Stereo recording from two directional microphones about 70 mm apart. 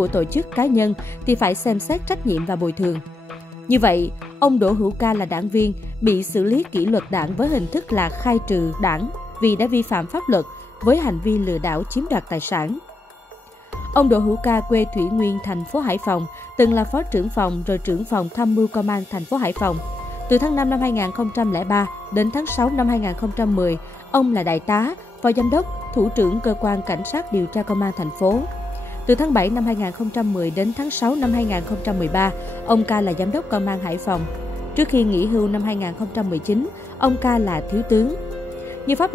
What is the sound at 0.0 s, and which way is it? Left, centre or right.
A woman's voice, left.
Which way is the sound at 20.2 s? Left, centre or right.
Left.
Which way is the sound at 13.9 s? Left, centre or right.
Left.